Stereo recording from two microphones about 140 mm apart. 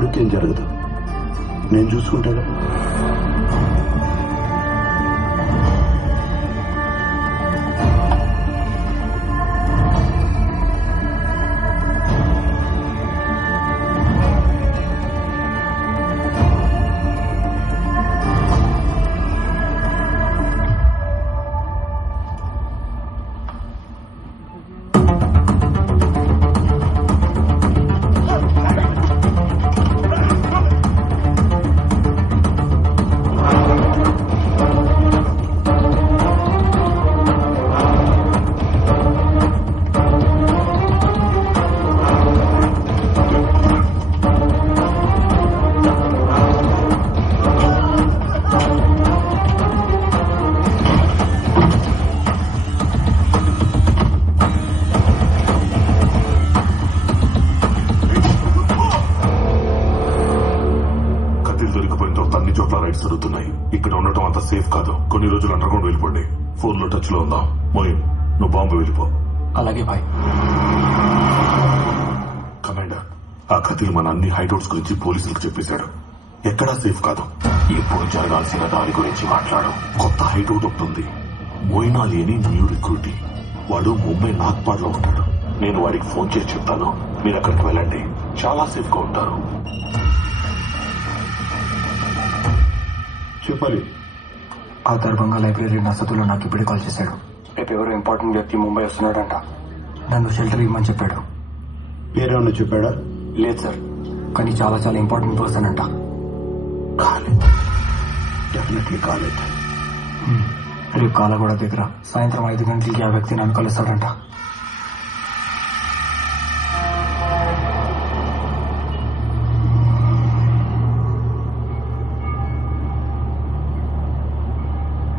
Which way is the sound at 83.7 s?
55° left (ahead or behind).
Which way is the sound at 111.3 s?
55° left (ahead or behind).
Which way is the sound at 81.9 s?
55° left (ahead or behind).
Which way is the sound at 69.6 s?
55° left (ahead or behind).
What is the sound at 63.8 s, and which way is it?
Speech, 55° left (ahead or behind).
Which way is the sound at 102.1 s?
55° left (ahead or behind).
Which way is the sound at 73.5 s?
60° left (ahead or behind).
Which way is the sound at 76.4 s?
55° left (ahead or behind).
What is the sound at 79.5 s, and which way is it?
Speech, 60° left (ahead or behind).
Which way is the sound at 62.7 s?
60° left (ahead or behind).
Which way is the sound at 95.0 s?
55° left (ahead or behind).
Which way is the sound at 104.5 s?
60° left (ahead or behind).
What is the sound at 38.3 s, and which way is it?
Music, 60° left (ahead or behind).